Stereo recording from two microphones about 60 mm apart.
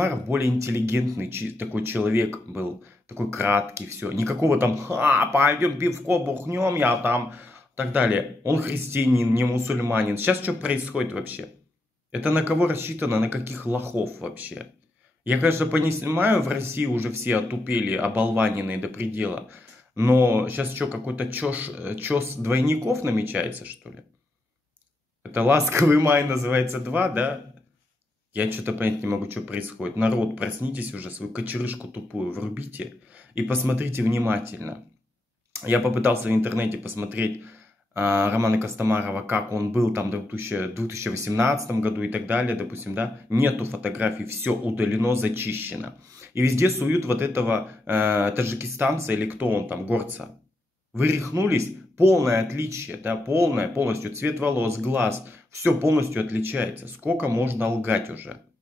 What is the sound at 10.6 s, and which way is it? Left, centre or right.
Speech, right.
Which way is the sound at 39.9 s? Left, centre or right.
Right.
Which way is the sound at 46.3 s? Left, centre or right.
Right.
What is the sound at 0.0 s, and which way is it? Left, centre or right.
Speech, right.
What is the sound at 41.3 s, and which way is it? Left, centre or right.
Speech, right.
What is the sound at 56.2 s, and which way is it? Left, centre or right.
Speech, right.